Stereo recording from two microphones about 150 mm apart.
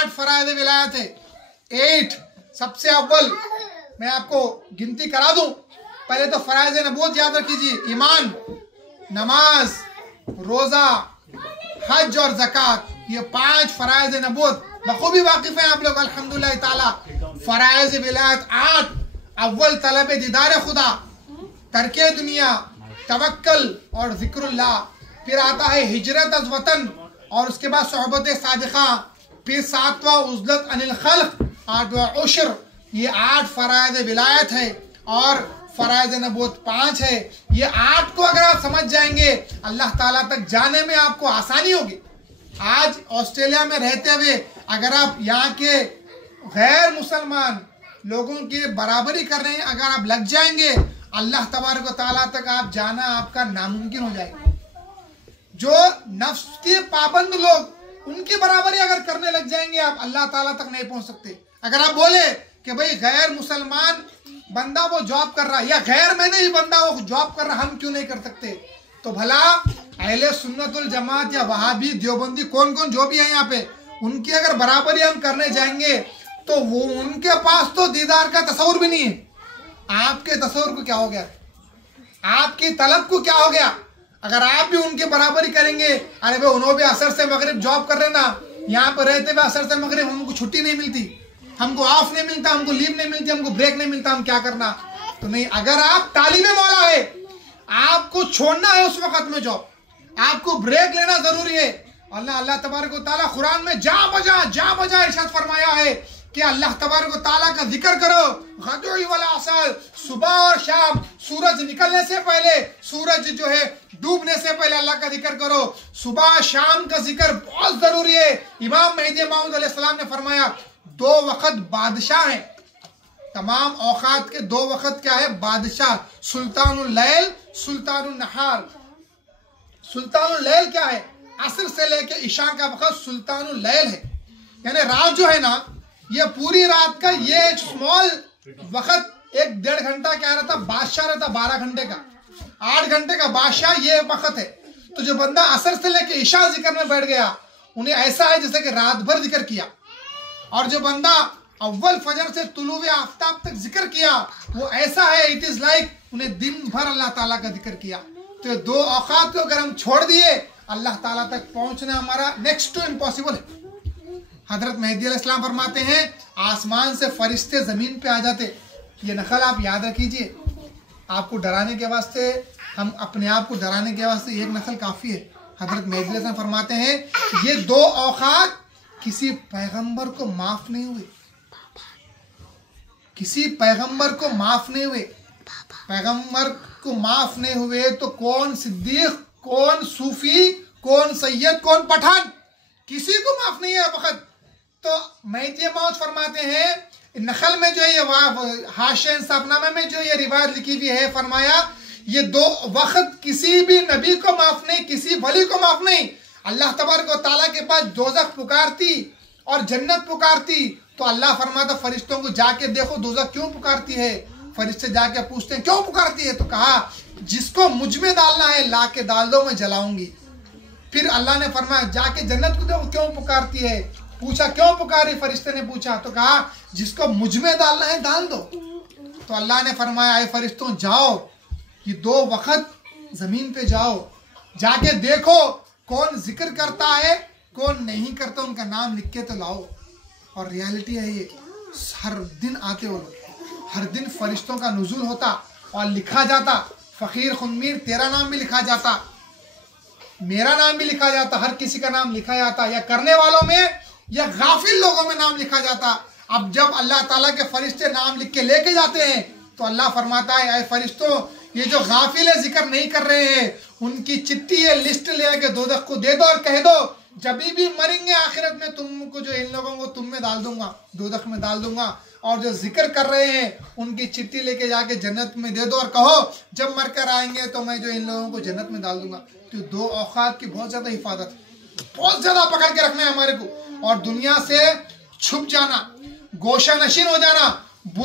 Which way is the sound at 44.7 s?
30° right (ahead or behind).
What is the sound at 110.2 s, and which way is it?
Speech, 25° right (ahead or behind).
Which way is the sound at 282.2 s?
35° right (ahead or behind).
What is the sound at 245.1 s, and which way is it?
Speech, 25° right (ahead or behind).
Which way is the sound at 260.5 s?
25° right (ahead or behind).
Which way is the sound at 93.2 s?
30° right (ahead or behind).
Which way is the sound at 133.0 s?
35° right (ahead or behind).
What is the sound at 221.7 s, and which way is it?
Speech, 30° right (ahead or behind).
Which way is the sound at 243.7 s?
30° right (ahead or behind).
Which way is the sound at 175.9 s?
30° right (ahead or behind).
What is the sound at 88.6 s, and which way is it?
A man's voice, 25° right (ahead or behind).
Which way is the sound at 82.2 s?
25° right (ahead or behind).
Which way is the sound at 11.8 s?
30° right (ahead or behind).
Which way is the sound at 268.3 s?
30° right (ahead or behind).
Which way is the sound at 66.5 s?
30° right (ahead or behind).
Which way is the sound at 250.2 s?
25° right (ahead or behind).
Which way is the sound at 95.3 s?
30° right (ahead or behind).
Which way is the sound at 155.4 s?
30° right (ahead or behind).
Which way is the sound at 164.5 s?
30° right (ahead or behind).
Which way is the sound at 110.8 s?
25° right (ahead or behind).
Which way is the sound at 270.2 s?
35° right (ahead or behind).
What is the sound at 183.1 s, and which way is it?
Speech, 30° right (ahead or behind).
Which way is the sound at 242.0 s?
25° right (ahead or behind).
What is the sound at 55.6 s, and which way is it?
A man's voice, 25° right (ahead or behind).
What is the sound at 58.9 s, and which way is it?
A man's voice, 25° right (ahead or behind).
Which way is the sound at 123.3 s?
35° right (ahead or behind).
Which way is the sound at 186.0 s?
30° right (ahead or behind).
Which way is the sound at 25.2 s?
30° right (ahead or behind).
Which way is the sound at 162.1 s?
25° right (ahead or behind).